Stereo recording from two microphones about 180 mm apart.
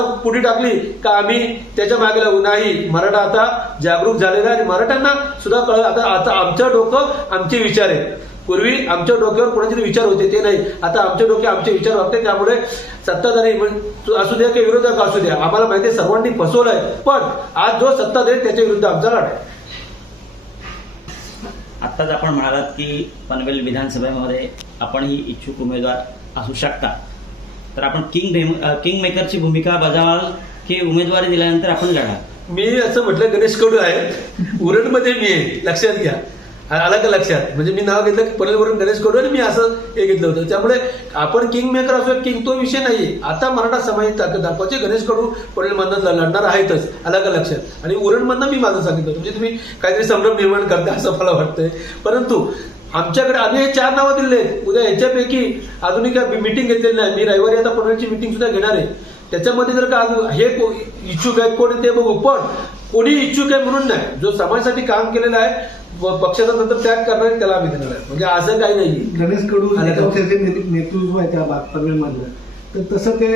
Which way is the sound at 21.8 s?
60° left (ahead or behind).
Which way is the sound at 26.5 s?
60° left (ahead or behind).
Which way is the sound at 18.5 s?
10° left (ahead or behind).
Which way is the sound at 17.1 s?
10° left (ahead or behind).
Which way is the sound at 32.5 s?
5° left (ahead or behind).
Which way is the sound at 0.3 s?
5° left (ahead or behind).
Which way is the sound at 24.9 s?
65° left (ahead or behind).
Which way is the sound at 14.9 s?
10° left (ahead or behind).